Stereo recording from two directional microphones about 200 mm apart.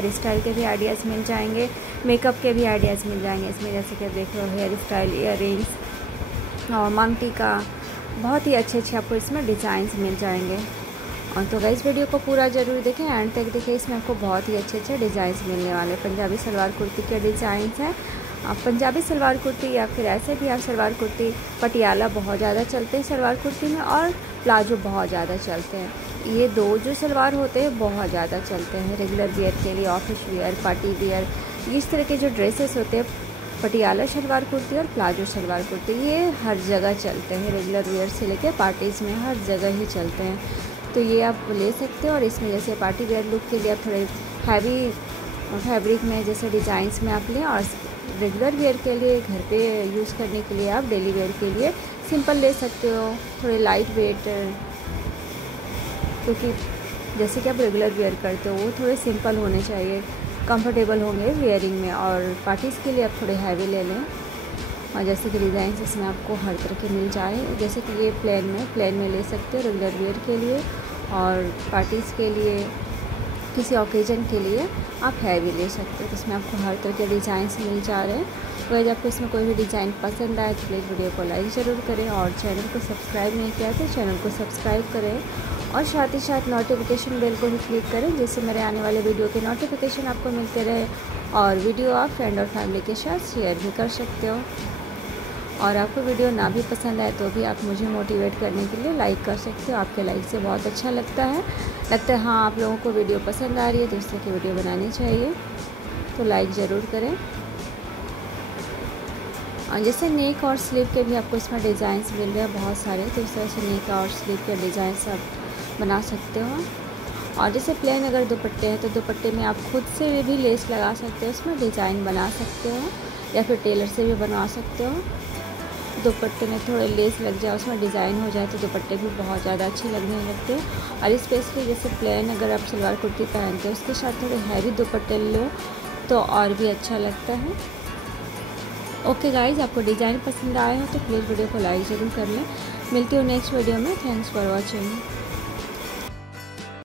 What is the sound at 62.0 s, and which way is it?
A woman's voice, 15° right (ahead or behind).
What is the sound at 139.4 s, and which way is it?
Speech, 25° right (ahead or behind).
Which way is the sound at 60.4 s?
15° right (ahead or behind).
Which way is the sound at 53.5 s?
15° right (ahead or behind).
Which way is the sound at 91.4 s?
15° right (ahead or behind).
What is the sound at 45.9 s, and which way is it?
A woman's voice, 15° right (ahead or behind).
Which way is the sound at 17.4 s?
15° right (ahead or behind).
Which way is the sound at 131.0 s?
20° right (ahead or behind).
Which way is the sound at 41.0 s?
15° right (ahead or behind).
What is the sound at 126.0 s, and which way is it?
Speech, 20° right (ahead or behind).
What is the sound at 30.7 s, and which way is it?
Speech, 15° right (ahead or behind).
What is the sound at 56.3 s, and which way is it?
A woman's voice, 15° right (ahead or behind).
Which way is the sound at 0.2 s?
10° right (ahead or behind).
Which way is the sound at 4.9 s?
10° right (ahead or behind).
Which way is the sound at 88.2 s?
15° right (ahead or behind).